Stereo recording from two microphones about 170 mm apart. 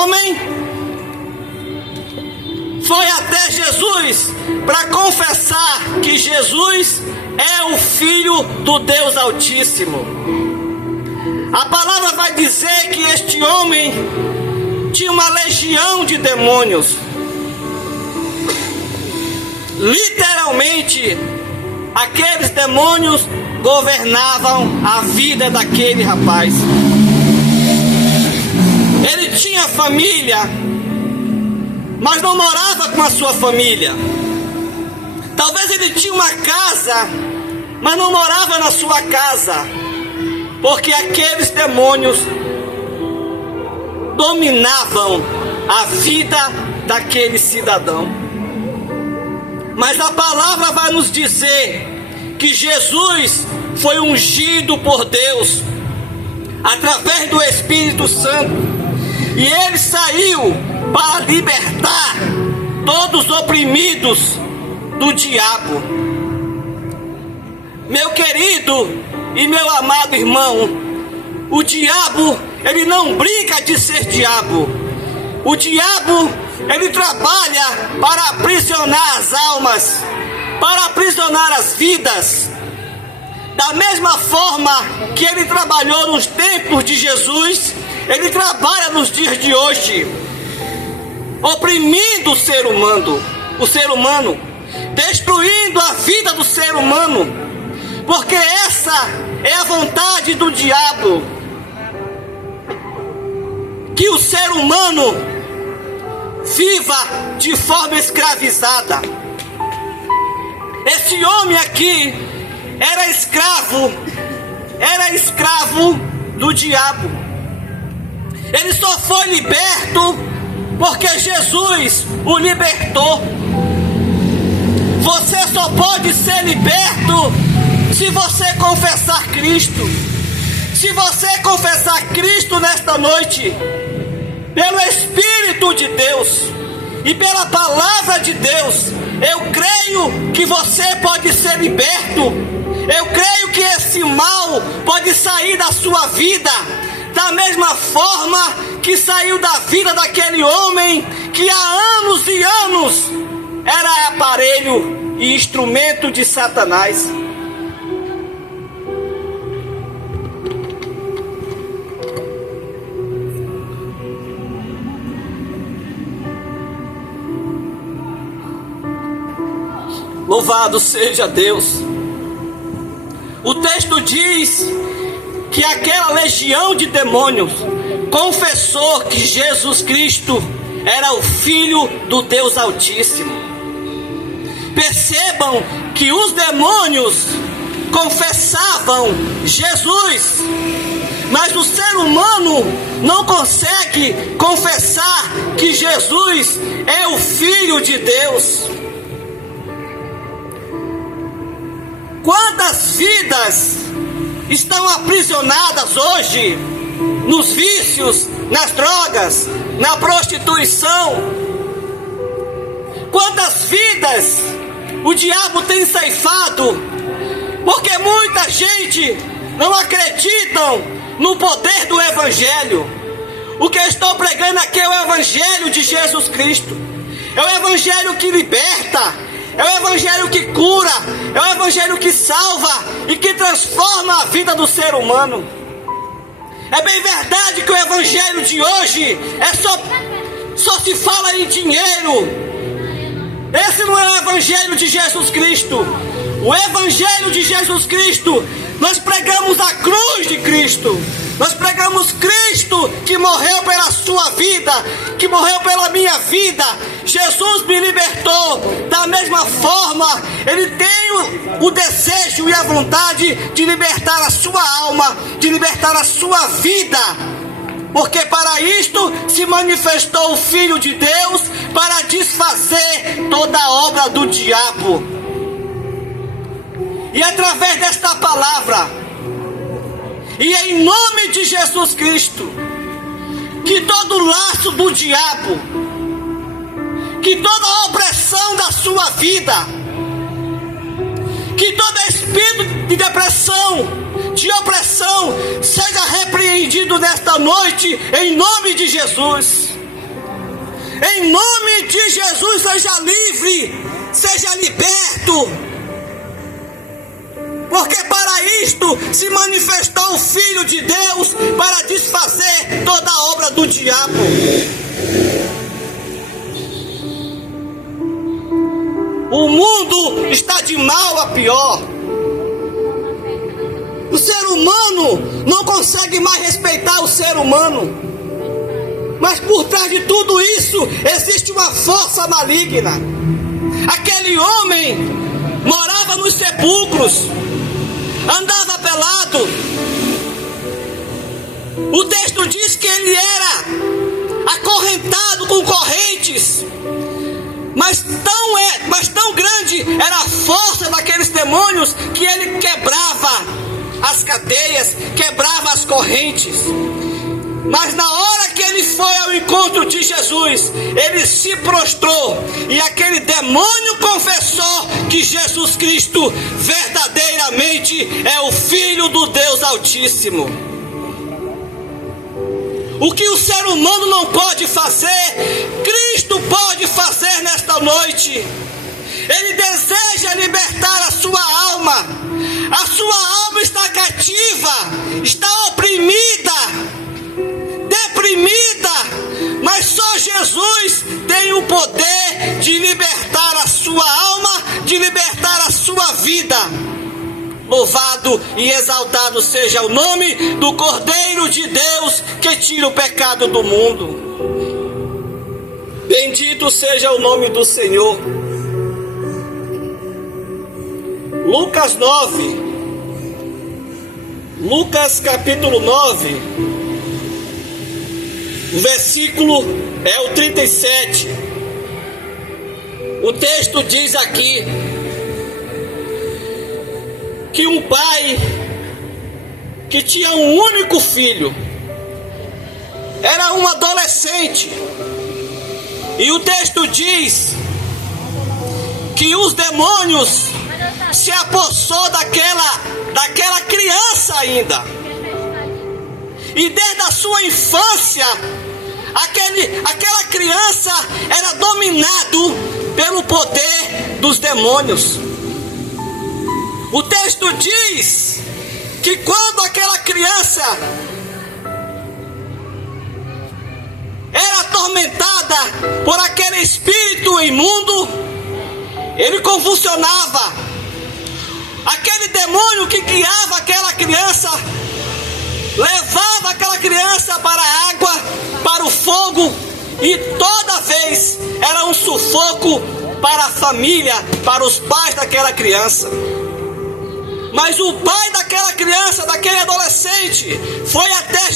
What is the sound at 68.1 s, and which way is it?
Speech, 30° right (ahead or behind).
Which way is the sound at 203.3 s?
20° right (ahead or behind).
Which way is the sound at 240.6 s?
30° right (ahead or behind).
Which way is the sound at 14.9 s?
25° right (ahead or behind).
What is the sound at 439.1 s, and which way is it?
A man's voice, 40° right (ahead or behind).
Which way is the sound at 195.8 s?
20° right (ahead or behind).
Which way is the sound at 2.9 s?
30° right (ahead or behind).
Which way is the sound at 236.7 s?
25° right (ahead or behind).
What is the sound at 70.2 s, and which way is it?
Music, 30° right (ahead or behind).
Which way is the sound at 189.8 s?
30° right (ahead or behind).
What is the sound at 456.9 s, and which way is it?
A man's voice, 30° right (ahead or behind).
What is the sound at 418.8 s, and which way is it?
Speech, 40° right (ahead or behind).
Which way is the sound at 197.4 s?
25° right (ahead or behind).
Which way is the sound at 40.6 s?
30° right (ahead or behind).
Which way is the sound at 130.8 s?
25° right (ahead or behind).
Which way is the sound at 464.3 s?
35° right (ahead or behind).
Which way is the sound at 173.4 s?
30° right (ahead or behind).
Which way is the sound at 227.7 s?
25° right (ahead or behind).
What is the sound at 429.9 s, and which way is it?
A man's voice, 40° right (ahead or behind).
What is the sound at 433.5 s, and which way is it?
A man's voice, 30° right (ahead or behind).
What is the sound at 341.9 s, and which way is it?
A man's voice, 35° right (ahead or behind).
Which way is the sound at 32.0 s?
30° right (ahead or behind).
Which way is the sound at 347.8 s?
35° right (ahead or behind).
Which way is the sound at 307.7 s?
20° right (ahead or behind).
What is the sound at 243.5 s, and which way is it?
A man's voice, 25° right (ahead or behind).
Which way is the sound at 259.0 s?
30° right (ahead or behind).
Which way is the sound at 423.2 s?
35° right (ahead or behind).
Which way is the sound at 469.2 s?
35° right (ahead or behind).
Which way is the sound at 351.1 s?
35° right (ahead or behind).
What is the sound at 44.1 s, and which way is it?
A man's voice, 30° right (ahead or behind).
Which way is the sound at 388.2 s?
40° right (ahead or behind).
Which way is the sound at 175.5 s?
30° right (ahead or behind).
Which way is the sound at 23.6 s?
30° right (ahead or behind).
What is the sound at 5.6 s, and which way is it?
A man's voice, 30° right (ahead or behind).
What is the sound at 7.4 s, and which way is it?
A man's voice, 30° right (ahead or behind).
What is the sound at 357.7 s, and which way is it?
A man's voice, 35° right (ahead or behind).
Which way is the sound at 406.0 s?
30° right (ahead or behind).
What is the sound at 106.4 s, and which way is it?
Speech, 25° right (ahead or behind).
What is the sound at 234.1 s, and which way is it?
A man's voice, 30° right (ahead or behind).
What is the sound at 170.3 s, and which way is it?
A man's voice, 30° right (ahead or behind).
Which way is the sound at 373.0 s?
35° right (ahead or behind).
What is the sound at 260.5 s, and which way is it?
A man's voice, 25° right (ahead or behind).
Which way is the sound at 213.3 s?
25° right (ahead or behind).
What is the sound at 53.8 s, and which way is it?
Speech, 30° right (ahead or behind).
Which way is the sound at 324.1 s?
25° right (ahead or behind).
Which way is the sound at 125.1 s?
30° right (ahead or behind).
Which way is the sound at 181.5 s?
30° right (ahead or behind).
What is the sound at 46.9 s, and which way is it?
A man's voice, 30° right (ahead or behind).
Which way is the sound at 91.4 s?
30° right (ahead or behind).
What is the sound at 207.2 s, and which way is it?
A man's voice, 25° right (ahead or behind).